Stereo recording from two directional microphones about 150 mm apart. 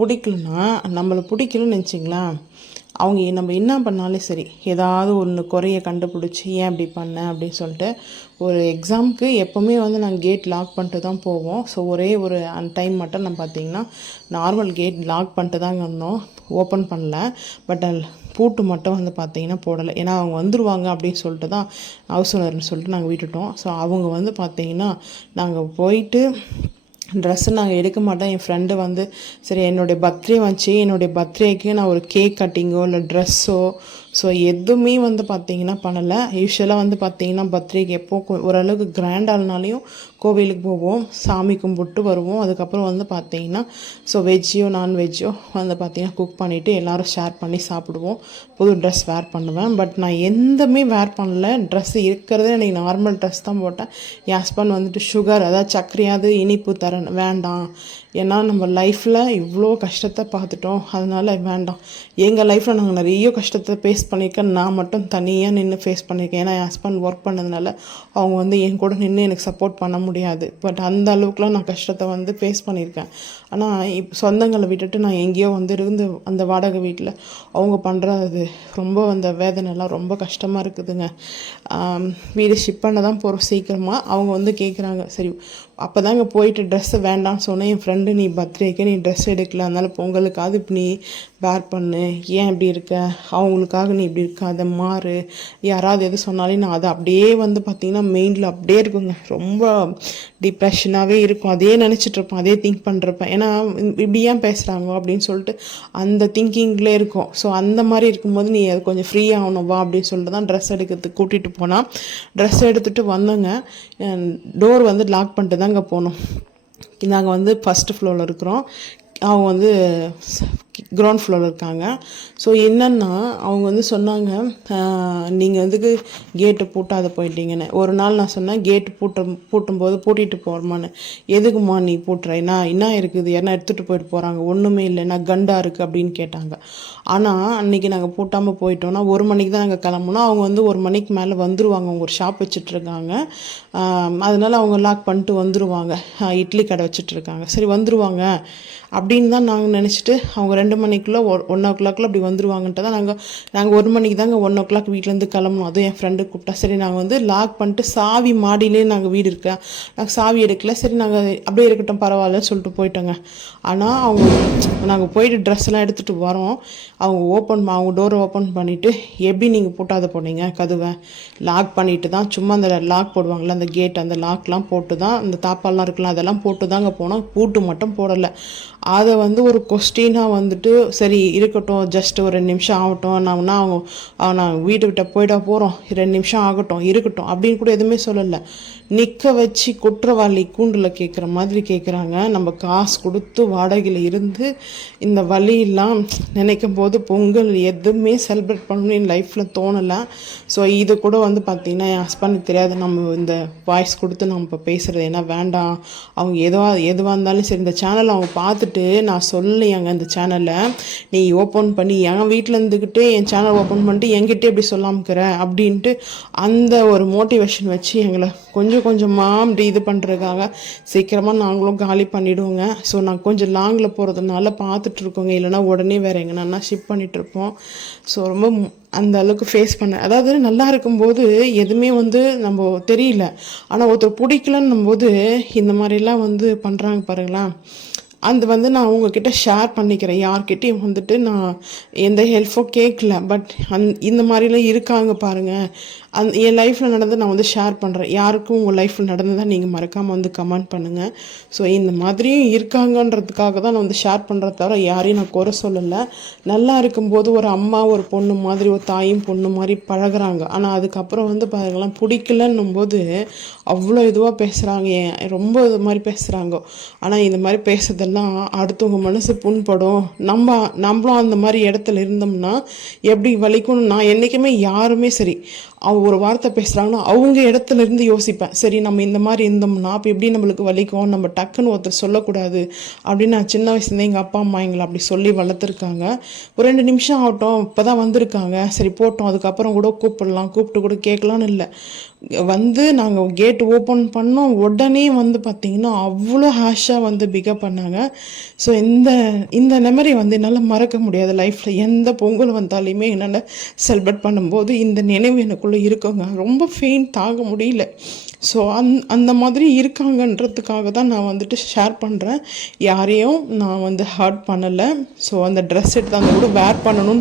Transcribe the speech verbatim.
பிடிக்கலன்னா நம்மளை பிடிக்கலன்னு நினச்சிங்களா, அவங்க நம்ம என்ன பண்ணாலும் சரி ஏதாவது ஒன்று குறைய கண்டுபிடிச்சி ஏன் அப்படி பண்ணேன் அப்படின்னு சொல்லிட்டு, ஒரு எக்ஸாமுக்கு எப்போவுமே வந்து நாங்கள் கேட் லாக் பண்ணிட்டு தான் போவோம். ஸோ ஒரே ஒரு அந்த டைம் மட்டும் நம்ம பார்த்திங்கன்னா நார்மல் கேட் லாக் பண்ணிட்டு தாங்க இருந்தோம், ஓப்பன் பண்ணல. பட் பூட்டு மட்டும் வந்து பார்த்திங்கன்னா போடலை. ஏன்னா அவங்க வந்துடுவாங்க அப்படின்னு சொல்லிட்டு தான் ஹவுஸ் ஓனர்னு சொல்லிட்டு நாங்கள் விட்டுட்டோம். ஸோ அவங்க வந்து பார்த்திங்கன்னா நாங்கள் போயிட்டு ட்ரெஸ்ஸு நாங்கள் எடுக்க மாட்டோம். என் ஃப்ரெண்டு வந்து சரி என்னுடைய பர்த்டே வந்துச்சு, என்னுடைய பர்த்டேக்கு நான் ஒரு கேக் கட்டிங்கோ இல்லை ட்ரெஸ்ஸோ ஸோ எதுவுமே வந்து பார்த்திங்கன்னா பண்ணலை. யூஸ்வலாக வந்து பார்த்திங்கன்னா பர்த்டேக்கு எப்போ ஓரளவுக்கு கிராண்டானாலையும் கோவிலுக்கு போவோம், சாமி கும்பிட்டு வருவோம். அதுக்கப்புறம் வந்து பார்த்திங்கன்னா ஸோ வெஜ்ஜோ நான்வெஜ்ஜோ வந்து பார்த்திங்கன்னா குக் பண்ணிவிட்டு எல்லோரும் ஷேர் பண்ணி சாப்பிடுவோம். புது ட்ரெஸ் வேர் பண்ணுவேன். பட் நான் எந்தமே வேர் பண்ணல. ட்ரெஸ்ஸு இருக்கிறதே எனக்கு நார்மல் ட்ரெஸ் தான் போட்டேன். என் ஹஸ்பண்ட் வந்துட்டு சுகர் அதாவது சர்க்கரையாவது இனிப்பு தர வேண்டாம், ஏன்னா நம்ம லைஃப்பில் இவ்வளோ கஷ்டத்தை பார்த்துட்டோம், அதனால் வேண்டாம். எங்கள் லைஃப்பில் நாங்கள் நிறைய கஷ்டத்தை ஃபேஸ் பண்ணியிருக்கேன். நான் மட்டும் தனியாக நின்று ஃபேஸ் பண்ணியிருக்கேன். ஏன்னா என் ஹஸ்பண்ட் ஒர்க் பண்ணதுனால அவங்க வந்து என் கூட நின்று எனக்கு சப்போர்ட் பண்ண முடியாது. பட் அந்த அளவுக்குலாம் நான் கஷ்டத்தை வந்து ஃபேஸ் பண்ணியிருக்கேன். ஆனால் இப்போ சொந்தங்களை விட்டுட்டு நான் எங்கேயோ வந்து இருந்து அந்த வாடகை வீட்டில் அவங்க பண்ணுறது ரொம்ப அந்த வேதனைலாம் ரொம்ப கஷ்டமாக இருக்குதுங்க. வீடு ஷிப் பண்ண தான் போகிறோம் சீக்கிரமாக. அவங்க வந்து கேட்குறாங்க, சரி அப்போ தாங்க போயிட்டு ட்ரெஸ்ஸு வேண்டாம்னு சொன்னேன். என் ஃப்ரெண்டு நீ பர்த்டேக்கு நீ ட்ரெஸ் எடுக்கல, அதனால பொங்கலுக்காவது இப்போ நீ வேர் பண்ணு, ஏன் இப்படி இருக்க, அவங்களுக்காக நீ இப்படி இருக்க, அதை மாறு, யாராவது எது சொன்னாலே நான் அதை அப்படியே வந்து பார்த்திங்கன்னா மெயினில் அப்படியே இருக்குங்க. ரொம்ப டிப்ரெஷனாகவே இருக்கும். அதே நினச்சிட்ருப்பேன், அதே திங்க் பண்ணுறப்பேன். ஏன்னா இப்படி ஏன் பேசுகிறாங்க அப்படின்னு சொல்லிட்டு அந்த திங்கிங்லேயே இருக்கும். ஸோ அந்த மாதிரி இருக்கும்போது நீ அது கொஞ்சம் ஃப்ரீ ஆகணும் வா அப்படின்னு சொல்லிட்டு தான் ட்ரெஸ் எடுக்கிறதுக்கு கூட்டிகிட்டு போனால் ட்ரெஸ் எடுத்துகிட்டு வந்தோங்க. டோர் வந்து லாக் பண்ணிட்டு தான் அங்கே போனோம். நாங்கள் வந்து ஃபஸ்ட்டு ஃப்ளோரில் இருக்கிறோம், அவங்க வந்து கிரவுண்ட் ஃப்ளோரில் இருக்காங்க. ஸோ என்னென்னா அவங்க வந்து சொன்னாங்க, நீங்கள் வந்து கேட்டு பூட்டாத போயிட்டீங்கன்னு. ஒரு நாள் நான் சொன்னேன் கேட்டு பூட்ட பூட்டும்போது பூட்டிகிட்டு போகிறோமான்னு. எதுக்குமா நீ பூட்டுற, என்ன என்ன இருக்குது, என்ன எடுத்துகிட்டு போயிட்டு போகிறாங்க, ஒன்றுமே இல்லை, நான் கண்டா இருக்குது அப்படின்னு கேட்டாங்க. ஆனால் அன்றைக்கி நாங்கள் பூட்டாமல் போயிட்டோன்னா ஒரு மணிக்கு தான் நாங்கள் கிளம்புனோம். அவங்க வந்து ஒரு மணிக்கு மேலே வந்துடுவாங்க. அவங்க ஒரு ஷாப் வச்சுட்ருக்காங்க, அதனால் அவங்க லாக் பண்ணிட்டு வந்துடுவாங்க. இட்லி கடை வச்சுட்ருக்காங்க, சரி வந்துடுவாங்க அப்படின்னு தான் நாங்கள் நினச்சிட்டு அவங்க ரெண்டு மணிக்குள்ளே ஒன் ஓ கிளாக்கில் அப்படி வந்துடுவாங்கன்ட்டு தான் நாங்கள் நாங்கள் ஒரு மணிக்கு தாங்க ஒன் ஓ கிளாக் வீட்டிலேருந்து கிளம்பணும். அதுவும் என் ஃப்ரெண்டு கூப்பிட்டா. சரி நாங்கள் வந்து லாக் பண்ணிட்டு சாவி மாடியிலே நாங்கள் வீடு இருக்கேன், நாங்கள் சாவி எடுக்கல, சரி நாங்கள் அப்படியே இருக்கட்டும் பரவாயில்லன்னு சொல்லிட்டு போயிட்டோங்க. ஆனால் அவங்க நாங்கள் போயிட்டு ட்ரெஸ் எல்லாம் எடுத்துகிட்டு வரோம். அவங்க ஓப்பன் அவங்க டோரை ஓப்பன் பண்ணிவிட்டு, எப்படி நீங்கள் பூட்டாத போனீங்க, கதவை லாக் பண்ணிவிட்டு தான், சும்மா அந்த லாக் போடுவாங்கள்ல அந்த கேட், அந்த லாக்லாம் போட்டு தான், அந்த தாப்பாலாம் இருக்கலாம் அதெல்லாம் போட்டு தாங்க போனோம், பூட்டு மட்டும் போடலை. அதை வந்து ஒரு கொஸ்டினாக வந்துட்டு சரி இருக்கட்டும், ஜஸ்ட் ஒரு ரெண்டு நிமிஷம் ஆகட்டும், நாங்கன்னா அவங்க நாங்கள் வீட்டை விட்ட போயிட்டா போகிறோம், ரெண்டு நிமிஷம் ஆகட்டும் இருக்கட்டும் அப்படின்னு கூட எதுவுமே சொல்லலை. நிற்க வச்சு குற்றவாளி கூண்டில் கேட்குற மாதிரி கேட்குறாங்க. நம்ம காசு கொடுத்து வாடகையில் இருந்து இந்த வழியெல்லாம் நினைக்கும் போது பொங்கல் எதுவுமே செலிப்ரேட் பண்ணணும்னு என் லைஃப்பில் தோணலை. ஸோ இது கூட வந்து பார்த்திங்கன்னா என் ஹஸ்பண்டுக்கு தெரியாது நம்ம இந்த வாய்ஸ் கொடுத்து நம்ம இப்போ பேசுகிறது ஏன்னா வேண்டாம், அவங்க எதுவாக எதுவாக இருந்தாலும் சரி, இந்த சேனல் அவங்க பார்த்துட்டு நான் சொல்லியாங்க இந்த சேனலை நீ ஓப்பன் பண்ணி என் வீட்டில் இருந்துக்கிட்டே என் சேனல் ஓப்பன் பண்ணிட்டு என்கிட்ட எப்படி சொல்லாமக்கிற அப்படின்ட்டு அந்த ஒரு மோட்டிவேஷன் வச்சு எங்களை கொஞ்சம் கொஞ்சமாக அப்படி இது பண்ணுறதுக்காக சீக்கிரமாக நாங்களும் காலி பண்ணிவிடுவோங்க. ஸோ நான் கொஞ்சம் லாங்கில் போகிறதுனால பார்த்துட்ருக்கோங்க, இல்லைனா உடனே வேறு எங்கன்னா ஷிப் பண்ணிகிட்ருப்போம். ஸோ ரொம்ப அந்த அளவுக்கு ஃபேஸ் பண்ண, அதாவது நல்லா இருக்கும்போது எதுவுமே வந்து நம்ம தெரியல, ஆனால் ஒருத்தர் பிடிக்கலன்னும் போது இந்த மாதிரிலாம் வந்து பண்ணுறாங்க பாருங்களேன். அது வந்து நான் உங்ககிட்ட ஷேர் பண்ணிக்கிறேன். யார்கிட்டையும் வந்துட்டு நான் எந்த ஹெல்ப்பும் கேட்கல, பட் அந் இந்த மாதிரிலாம் இருக்காங்க பாருங்கள். அந் என் லைஃப்பில் நடந்து நான் வந்து ஷேர் பண்ணுறேன். யாருக்கும் உங்கள் லைஃப்பில் நடந்ததாக நீங்கள் மறக்காமல் வந்து கமெண்ட் பண்ணுங்கள். ஸோ இந்த மாதிரியும் இருக்காங்கன்றதுக்காக தான் நான் வந்து ஷேர் பண்ணுறத தவிர யாரையும் நான் குறை சொல்லலை. நல்லா இருக்கும்போது ஒரு அம்மா ஒரு பொண்ணு மாதிரி, ஒரு தாயும் பொண்ணு மாதிரி பழகுறாங்க. ஆனால் அதுக்கப்புறம் வந்து பாருங்களேன் பிடிக்கலன்னும் போது அவ்வளோ இதுவாக பேசுகிறாங்க, ரொம்ப இது மாதிரி பேசுகிறாங்க. ஆனால் இந்த மாதிரி பேசுறதெல்லாம் அடுத்தவங்க மனசு புண்படும். நம்ம நம்மளும் அந்த மாதிரி இடத்துல இருந்தோம்னா எப்படி வலிக்கணும். நான் என்றைக்குமே யாருமே சரி அவங்க ஒரு வார்த்தை பேசுகிறாங்கன்னா அவங்க இடத்துல இருந்து யோசிப்பேன், சரி நம்ம இந்த மாதிரி இருந்தோம்னா அப்போ எப்படி நம்மளுக்கு வலிக்கும், நம்ம டக்குன்னு ஒருத்தர் சொல்லக்கூடாது அப்படின்னு நான் சின்ன வயசுலேருந்து எங்கள் அப்பா அம்மா எங்களை அப்படி சொல்லி வளர்த்துருக்காங்க. ஒரு ரெண்டு நிமிஷம் ஆகட்டும், இப்போ தான் வந்திருக்காங்க, சரி போட்டோம், அதுக்கப்புறம் கூட கூப்பிடலாம், கூப்பிட்டு கூட கேட்கலான்னு இல்லை. வந்து நாங்கள் கேட் ஓப்பன் பண்ணோம், உடனே வந்து பார்த்திங்கன்னா அவ்வளோ ஹேஷாக வந்து பிகப் பண்ணாங்க. ஸோ இந்த இந்த மெமரி வந்து என்னால் மறக்க முடியாது. லைஃப்பில் எந்த பொங்கல் வந்தாலுமே என்னால் செலிப்ரேட் பண்ணும்போது இந்த நினைவு எனக்குள்ளே இருக்குங்க. ரொம்ப ஃபெயின் தாங்க முடியல. ஸோ அந் அந்த மாதிரி இருக்காங்கன்றதுக்காக தான் நான் வந்துட்டு ஷேர் பண்ணுறேன். யாரையும் நான் வந்து ஹர்ட் பண்ணலை. ஸோ அந்த ட்ரெஸ் எடுத்து அந்த கூட வேர் பண்ணணும்னு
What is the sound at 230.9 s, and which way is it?
A man's voice, 30° right (ahead or behind).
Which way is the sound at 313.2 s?
30° right (ahead or behind).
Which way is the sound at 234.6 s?
30° right (ahead or behind).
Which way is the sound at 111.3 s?
55° right (ahead or behind).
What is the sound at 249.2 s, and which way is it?
Speech, 45° right (ahead or behind).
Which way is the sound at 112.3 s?
40° right (ahead or behind).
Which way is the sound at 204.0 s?
35° right (ahead or behind).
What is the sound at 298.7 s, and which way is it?
Speech, 35° right (ahead or behind).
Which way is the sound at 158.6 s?
45° right (ahead or behind).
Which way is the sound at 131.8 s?
35° right (ahead or behind).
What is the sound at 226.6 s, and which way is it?
A man's voice, 35° right (ahead or behind).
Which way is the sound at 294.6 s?
40° right (ahead or behind).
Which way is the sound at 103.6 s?
25° right (ahead or behind).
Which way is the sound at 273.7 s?
35° right (ahead or behind).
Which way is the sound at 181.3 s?
35° right (ahead or behind).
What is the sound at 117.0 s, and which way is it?
Speech, 40° right (ahead or behind).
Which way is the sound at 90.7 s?
25° right (ahead or behind).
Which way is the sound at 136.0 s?
35° right (ahead or behind).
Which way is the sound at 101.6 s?
35° right (ahead or behind).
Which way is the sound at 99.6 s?
30° right (ahead or behind).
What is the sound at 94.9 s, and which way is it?
Speech, 25° right (ahead or behind).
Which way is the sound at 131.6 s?
20° right (ahead or behind).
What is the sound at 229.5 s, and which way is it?
Speech, 60° right (ahead or behind).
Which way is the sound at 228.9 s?
40° right (ahead or behind).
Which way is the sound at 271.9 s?
50° right (ahead or behind).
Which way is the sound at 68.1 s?
25° right (ahead or behind).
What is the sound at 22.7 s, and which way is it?
A woman's voice, 30° right (ahead or behind).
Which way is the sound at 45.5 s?
25° right (ahead or behind).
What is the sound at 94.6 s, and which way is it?
Speech, 15° right (ahead or behind).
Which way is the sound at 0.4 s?
50° right (ahead or behind).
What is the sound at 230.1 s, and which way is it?
Speech, 40° right (ahead or behind).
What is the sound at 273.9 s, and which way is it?
Speech, 45° right (ahead or behind).